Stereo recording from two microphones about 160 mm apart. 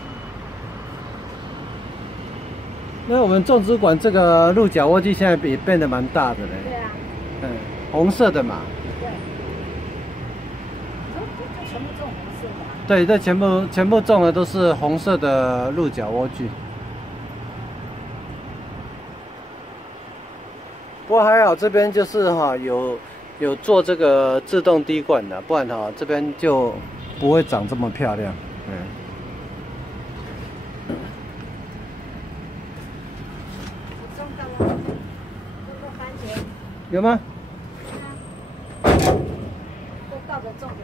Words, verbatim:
那我们种植馆这个鹿角莴苣现在也变得蛮大的嘞。对啊。嗯，红色的嘛。对。这全部种红色的。对，这全部全部种的都是红色的鹿角莴苣。不过还好，这边就是哈有有做这个自动滴灌的，不然哈这边就不会长这么漂亮。嗯。 有吗？都倒着种。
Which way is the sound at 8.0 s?
5° left (ahead or behind).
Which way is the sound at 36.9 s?
Centre (ahead or behind).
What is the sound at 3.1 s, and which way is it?
Speech, 35° left (ahead or behind).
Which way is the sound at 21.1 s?
20° left (ahead or behind).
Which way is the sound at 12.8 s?
5° left (ahead or behind).